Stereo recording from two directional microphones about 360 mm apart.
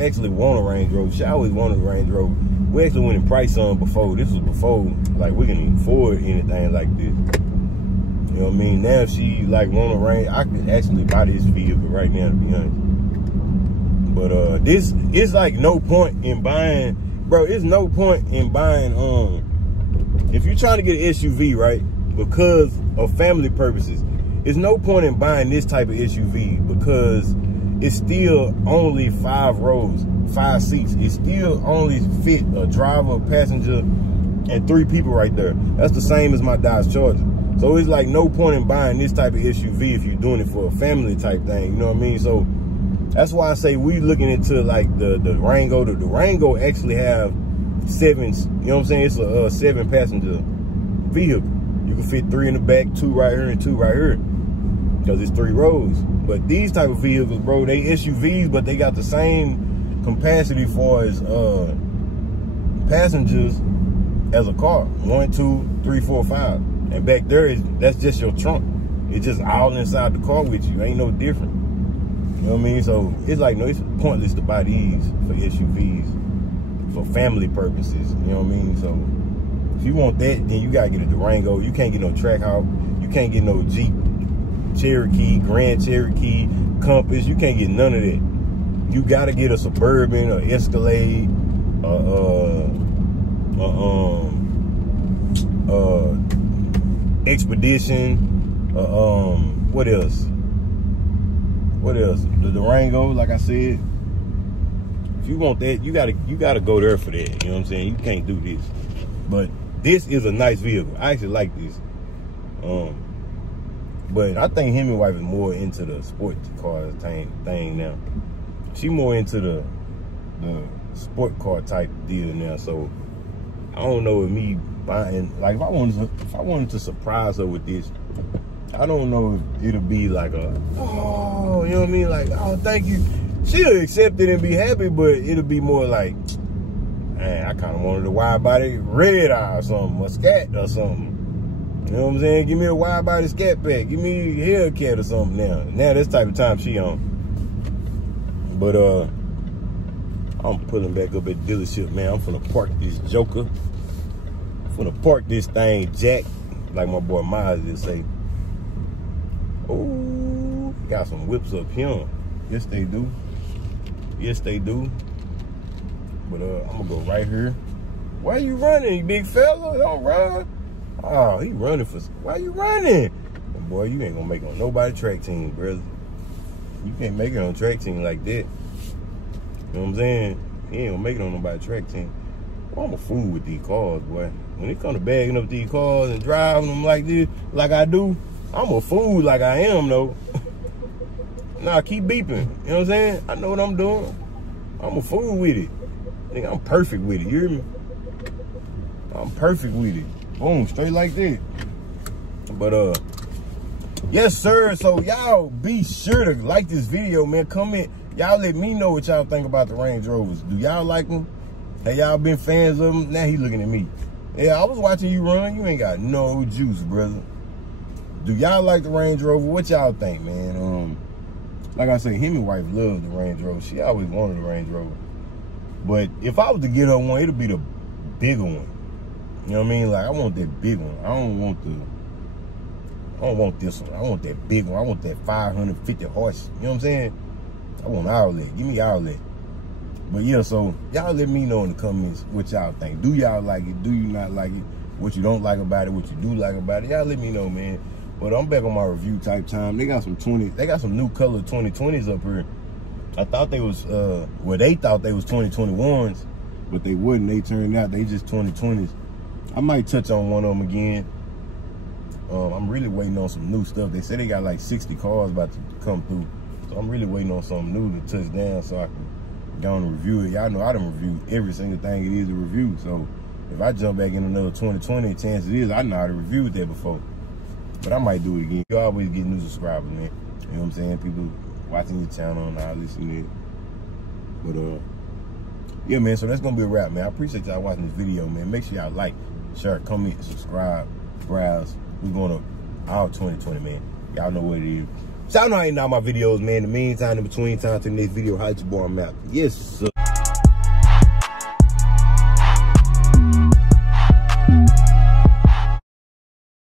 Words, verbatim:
I actually want a Range Rover. She always wanted a Range Rover. We actually went and priced some before. This was before, like, we can afford anything like this. You know what I mean? Now she, like, want a Range. I could actually buy this vehicle right now, to be honest. But, uh, this, it's like no point in buying, bro, it's no point in buying, um, if you're trying to get an S U V, right, because of family purposes, it's no point in buying this type of S U V because it's still only five rows, five seats. It still only fit a driver, passenger, and three people right there. That's the same as my Dodge Charger. So it's like no point in buying this type of S U V if you're doing it for a family type thing. You know what I mean? So that's why I say we looking into like the, the Durango. The Durango actually have seven, you know what I'm saying? It's a, a seven passenger vehicle. You can fit three in the back, two right here and two right here. Because it's three rows. But these type of vehicles, bro, they S U Vs, but they got the same capacity for as uh, passengers as a car. One, two, three, four, five. And back there, is that's just your trunk. It's just all inside the car with you. Ain't no different. You know what I mean? So it's like, no, it's pointless to buy these for S U Vs for family purposes. You know what I mean? So if you want that, then you got to get a Durango. You can't get no Trackhawk. You can't get no Jeep Cherokee, Grand Cherokee, Compass. You can't get none of that. You gotta get a Suburban, or Escalade, uh, uh, uh, um, uh, Expedition, uh, um, what else? What else? The Durango, like I said. If you want that, you gotta, you gotta go there for that. You know what I'm saying? You can't do this. But this is a nice vehicle. I actually like this. Um. But I think him and wife is more into the sports car thing, thing now. She more into the, the sport car type deal now. So I don't know if me buying, like if I wanted to, if I wanted to surprise her with this, I don't know if it'll be like a, oh, you know what I mean? Like, oh, thank you. She'll accept it and be happy, but it'll be more like, man, I kind of wanted a wide body red eye or something, or scat or something. You know what I'm saying? Give me a wide body scat pack. Give me a Hellcat or something now. Now this type of time she on. But uh I'm pulling back up at the dealership, man. I'm finna park this Joker. I'm finna park this thing Jack, like my boy Miles just say. Oh, got some whips up here. Yes they do. Yes they do. But uh I'm gonna go right here. Why you running, big fella? Don't run. Oh, he running for... Why you running? Boy, you ain't gonna make it on nobody track team, brother. You can't make it on track team like that. You know what I'm saying? He ain't gonna make it on nobody track team. Well, I'm a fool with these cars, boy. When it come to bagging up these cars and driving them like this, like I do, I'm a fool like I am, though. Nah, keep beeping. You know what I'm saying? I know what I'm doing. I'm a fool with it. Nigga, I'm perfect with it. You hear me? I'm perfect with it. Boom, straight like that. But, uh, yes, sir. So, y'all be sure to like this video, man. Comment. Y'all let me know what y'all think about the Range Rovers. Do y'all like them? Have y'all been fans of them? Now he looking at me. Yeah, I was watching you run. You ain't got no juice, brother. Do y'all like the Range Rover? What y'all think, man? Um, like I said, him and wife love the Range Rover. She always wanted a Range Rover. But if I was to get her one, it'll be the bigger one. You know what I mean? Like, I want that big one. I don't want the... I don't want this one. I want that big one. I want that five hundred fifty horse. You know what I'm saying? I want all that. Give me all that. But yeah, so y'all let me know in the comments what y'all think. Do y'all like it? Do you not like it? What you don't like about it? What you do like about it? Y'all let me know, man. But I'm back on my review type time. They got some twenty. They got some new color twenty twenties up here. I thought they was uh, well, they thought they was twenty twenty-ones, but they wouldn't. They turned out they just twenty twenties. I might touch on one of them again. Um, I'm really waiting on some new stuff. They said they got like sixty cars about to come through. So I'm really waiting on something new to touch down so I can go on and review it. Y'all know I done reviewed every single thing it is to review. So if I jump back in another twenty twenty, chances is I know how to review it there before. But I might do it again. You always get new subscribers, man. You know what I'm saying? People watching your channel and all listening to it. But uh, yeah, man, so that's gonna be a wrap, man. I appreciate y'all watching this video, man. Make sure y'all like, share, comment, subscribe, browse. We're going to all twenty twenty, man. Y'all know what it is. So y'all know I ain't all my videos, man. In the meantime, in between time to the next video, holla at your boy, I'm out. Yes, sir.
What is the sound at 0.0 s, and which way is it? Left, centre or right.
Speech, centre.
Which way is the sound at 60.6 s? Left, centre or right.
Centre.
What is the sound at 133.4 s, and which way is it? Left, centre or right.
Speech, centre.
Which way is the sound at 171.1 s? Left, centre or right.
Centre.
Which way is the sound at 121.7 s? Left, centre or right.
Centre.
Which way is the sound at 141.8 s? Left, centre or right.
Centre.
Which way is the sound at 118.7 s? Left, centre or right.
Centre.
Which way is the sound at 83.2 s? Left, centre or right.
Centre.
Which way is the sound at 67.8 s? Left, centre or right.
Centre.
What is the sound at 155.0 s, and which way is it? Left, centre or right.
Speech, centre.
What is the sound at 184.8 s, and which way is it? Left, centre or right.
Speech, centre.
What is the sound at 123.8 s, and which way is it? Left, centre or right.
Speech, centre.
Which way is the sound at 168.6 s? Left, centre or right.
Centre.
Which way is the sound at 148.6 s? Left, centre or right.
Centre.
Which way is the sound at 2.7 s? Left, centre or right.
Centre.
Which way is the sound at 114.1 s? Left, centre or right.
Centre.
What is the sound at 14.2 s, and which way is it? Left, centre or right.
Speech, centre.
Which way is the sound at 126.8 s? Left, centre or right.
Centre.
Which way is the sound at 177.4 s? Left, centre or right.
Centre.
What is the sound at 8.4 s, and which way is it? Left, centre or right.
Speech, centre.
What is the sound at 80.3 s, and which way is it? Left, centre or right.
Speech, centre.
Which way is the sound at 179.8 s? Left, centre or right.
Centre.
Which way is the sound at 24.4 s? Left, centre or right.
Centre.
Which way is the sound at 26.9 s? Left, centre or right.
Centre.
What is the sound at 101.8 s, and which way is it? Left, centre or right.
Speech, centre.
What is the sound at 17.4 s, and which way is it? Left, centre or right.
Speech, centre.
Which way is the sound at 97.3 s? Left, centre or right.
Centre.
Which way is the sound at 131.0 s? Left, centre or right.
Centre.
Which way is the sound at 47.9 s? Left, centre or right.
Centre.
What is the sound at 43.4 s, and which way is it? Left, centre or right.
Speech, centre.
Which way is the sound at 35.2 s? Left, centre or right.
Centre.